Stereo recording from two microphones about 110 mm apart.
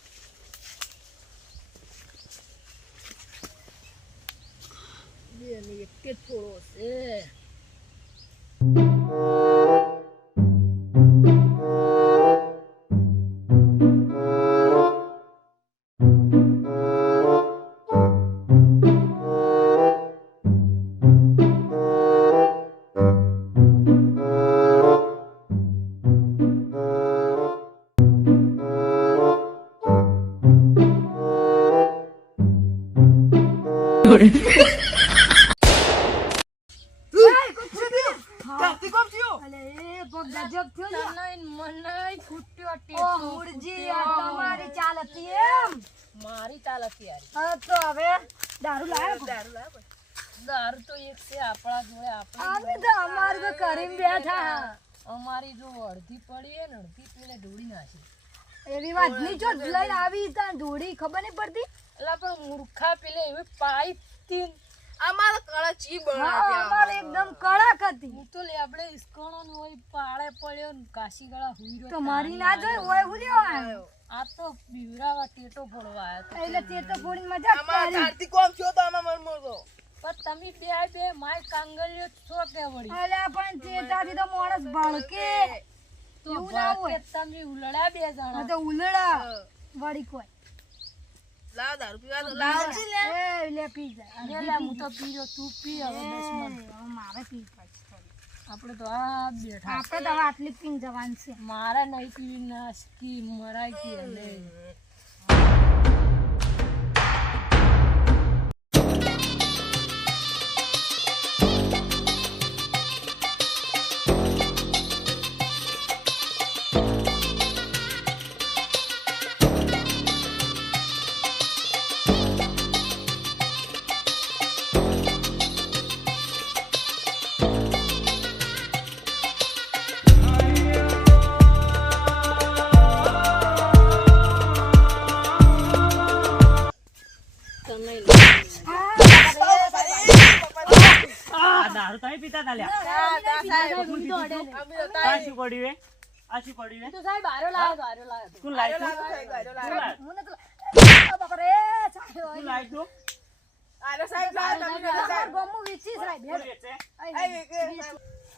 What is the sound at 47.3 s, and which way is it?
Speech, 10° left (ahead or behind).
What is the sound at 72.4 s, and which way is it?
Speech, 10° right (ahead or behind).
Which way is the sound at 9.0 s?
Centre (ahead or behind).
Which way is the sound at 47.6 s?
15° right (ahead or behind).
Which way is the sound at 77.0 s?
15° right (ahead or behind).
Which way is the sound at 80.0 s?
30° left (ahead or behind).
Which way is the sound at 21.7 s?
Centre (ahead or behind).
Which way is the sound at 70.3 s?
20° left (ahead or behind).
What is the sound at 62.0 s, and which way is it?
Speech, 25° left (ahead or behind).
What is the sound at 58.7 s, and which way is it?
A woman's voice, 5° right (ahead or behind).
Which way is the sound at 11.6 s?
Centre (ahead or behind).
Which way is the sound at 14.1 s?
Centre (ahead or behind).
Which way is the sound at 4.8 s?
5° right (ahead or behind).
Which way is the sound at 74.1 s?
30° left (ahead or behind).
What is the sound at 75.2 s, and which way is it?
Speech, 15° left (ahead or behind).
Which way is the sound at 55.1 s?
20° left (ahead or behind).